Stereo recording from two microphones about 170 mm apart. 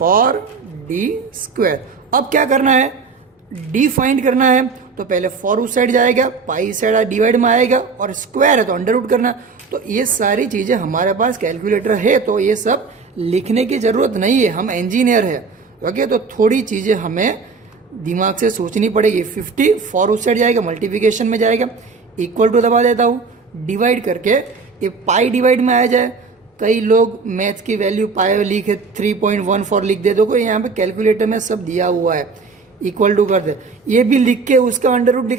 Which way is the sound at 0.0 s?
55° right (ahead or behind).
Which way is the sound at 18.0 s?
50° right (ahead or behind).